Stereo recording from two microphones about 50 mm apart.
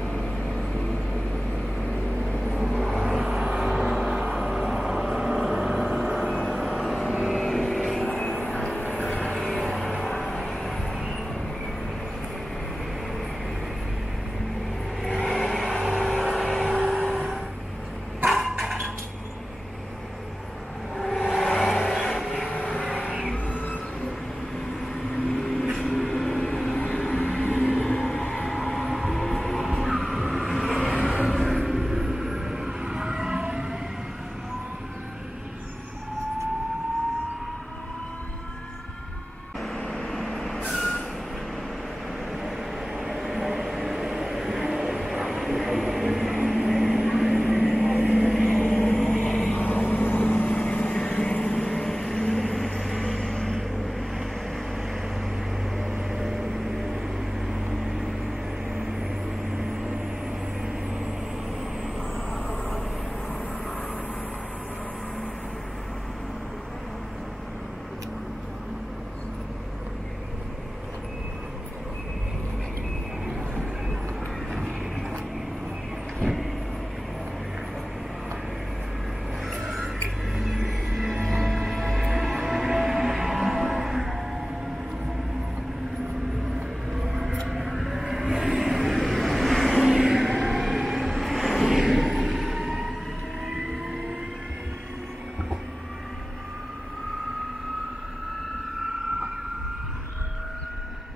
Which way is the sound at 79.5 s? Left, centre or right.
Centre.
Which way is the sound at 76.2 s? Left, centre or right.
Centre.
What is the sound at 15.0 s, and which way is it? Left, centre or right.
Vehicle, centre.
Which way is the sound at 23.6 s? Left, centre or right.
Left.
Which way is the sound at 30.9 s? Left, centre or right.
Centre.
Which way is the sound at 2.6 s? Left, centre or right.
Centre.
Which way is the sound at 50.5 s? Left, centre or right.
Left.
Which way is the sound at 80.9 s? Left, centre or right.
Centre.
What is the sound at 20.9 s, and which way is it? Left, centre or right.
Vehicle, centre.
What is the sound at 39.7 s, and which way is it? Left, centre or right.
Vehicle, centre.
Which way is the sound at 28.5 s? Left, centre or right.
Centre.